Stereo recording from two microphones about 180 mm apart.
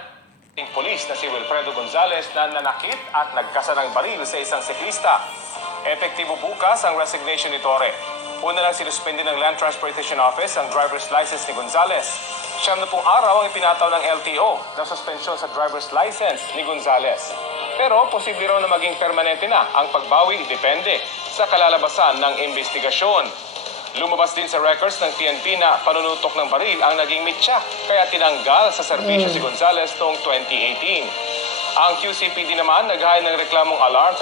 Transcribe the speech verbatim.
Polis na si Wilfredo Gonzalez na nanakit at nagkasa ng baril sa isang siklista. Epektibo bukas ang resignation ni Torre. Una lang sinuspende ng Land Transportation Office ang driver's license ni Gonzalez. Siyam na pong araw ang ipinataw ng L T O na suspensyon sa driver's license ni Gonzalez. Pero posible raw na maging permanente na ang pagbawi depende sa kalalabasan ng investigasyon. Lumabas din sa records ng P N P na panunutok ng baril ang naging mitya, kaya tinanggal sa serbisyo si Gonzalez noong twenty eighteen. Ang Q C P D naman nag-hire ng reklamong alarm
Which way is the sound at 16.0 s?
40° left (ahead or behind).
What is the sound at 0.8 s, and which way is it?
A man's voice, 35° left (ahead or behind).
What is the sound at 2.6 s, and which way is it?
A man's voice, 20° left (ahead or behind).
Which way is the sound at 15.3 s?
20° left (ahead or behind).